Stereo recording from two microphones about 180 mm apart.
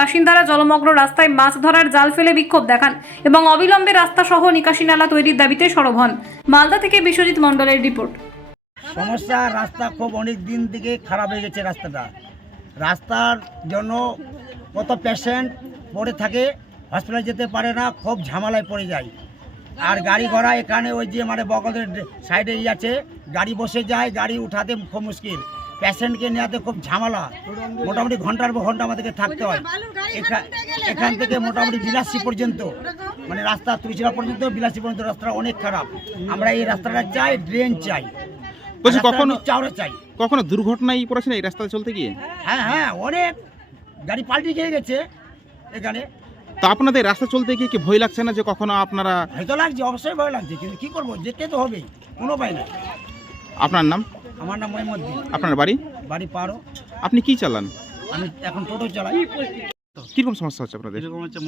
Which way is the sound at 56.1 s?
10° right (ahead or behind).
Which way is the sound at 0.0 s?
10° left (ahead or behind).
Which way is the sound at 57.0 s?
5° left (ahead or behind).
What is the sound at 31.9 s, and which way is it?
A man's voice, 5° right (ahead or behind).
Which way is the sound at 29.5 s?
25° right (ahead or behind).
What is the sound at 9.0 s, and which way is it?
A man's voice, 10° right (ahead or behind).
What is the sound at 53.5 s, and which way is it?
A man's voice, 5° left (ahead or behind).